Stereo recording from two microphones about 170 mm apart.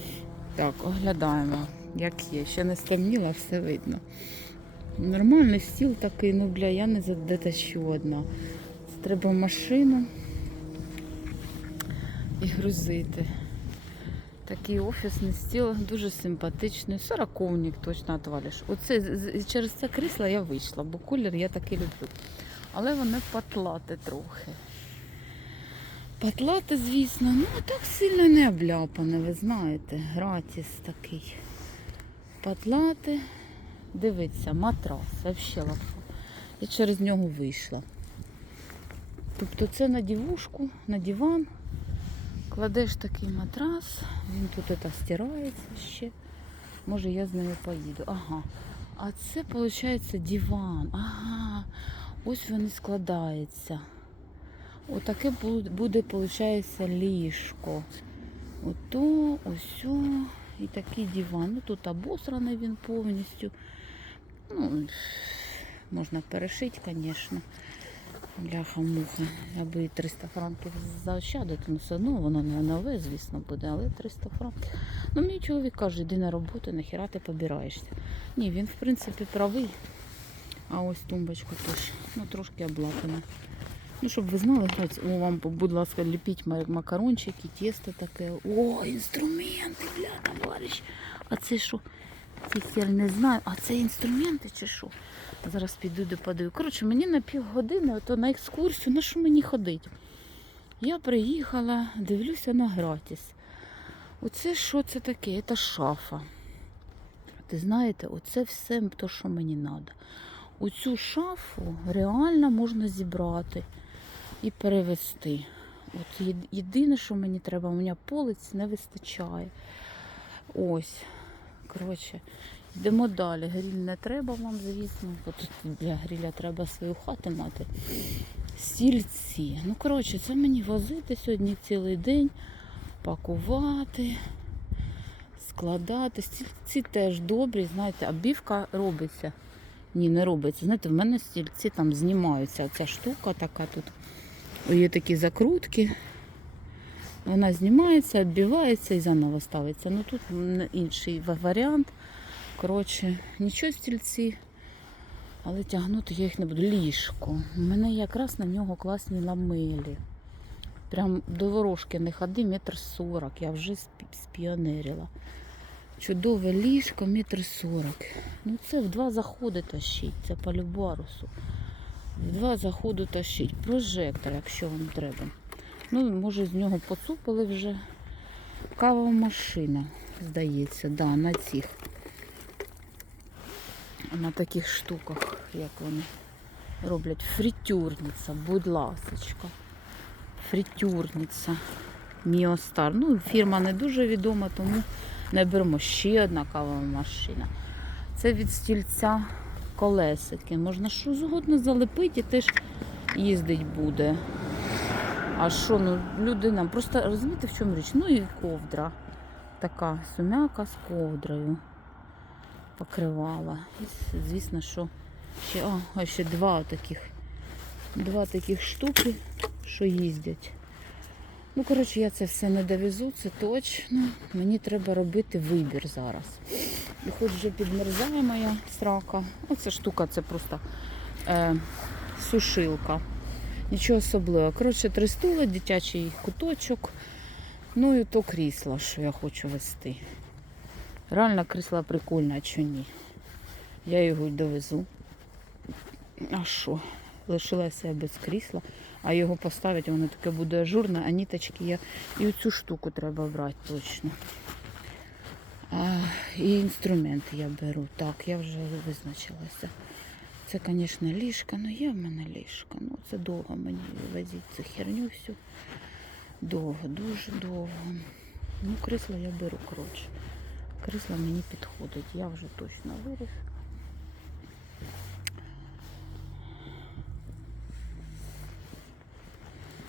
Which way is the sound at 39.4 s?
45° right (ahead or behind).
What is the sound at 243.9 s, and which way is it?
Speech, 45° right (ahead or behind).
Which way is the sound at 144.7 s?
65° right (ahead or behind).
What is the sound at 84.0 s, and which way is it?
Speech, 45° right (ahead or behind).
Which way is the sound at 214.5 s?
35° right (ahead or behind).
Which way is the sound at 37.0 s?
55° right (ahead or behind).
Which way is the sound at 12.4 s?
30° right (ahead or behind).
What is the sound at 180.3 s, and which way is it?
Stir, 75° right (ahead or behind).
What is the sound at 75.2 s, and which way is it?
Speech, 35° right (ahead or behind).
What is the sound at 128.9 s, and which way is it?
Speech, 50° right (ahead or behind).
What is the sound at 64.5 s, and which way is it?
Speech, 30° right (ahead or behind).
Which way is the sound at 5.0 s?
90° right.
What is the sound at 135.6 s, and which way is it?
Speech, 45° right (ahead or behind).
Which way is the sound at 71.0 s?
30° right (ahead or behind).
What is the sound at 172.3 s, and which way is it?
Speech, 35° right (ahead or behind).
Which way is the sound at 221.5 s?
50° right (ahead or behind).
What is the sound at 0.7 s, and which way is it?
Speech, 35° right (ahead or behind).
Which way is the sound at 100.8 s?
35° right (ahead or behind).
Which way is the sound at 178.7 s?
50° right (ahead or behind).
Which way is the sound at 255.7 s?
65° right (ahead or behind).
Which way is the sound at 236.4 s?
45° right (ahead or behind).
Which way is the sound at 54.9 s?
25° right (ahead or behind).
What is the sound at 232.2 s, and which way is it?
Speech, 45° right (ahead or behind).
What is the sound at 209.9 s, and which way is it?
Speech, 10° right (ahead or behind).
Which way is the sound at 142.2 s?
40° right (ahead or behind).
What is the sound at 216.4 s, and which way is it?
Speech, 50° right (ahead or behind).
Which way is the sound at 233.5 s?
50° right (ahead or behind).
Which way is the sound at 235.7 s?
35° right (ahead or behind).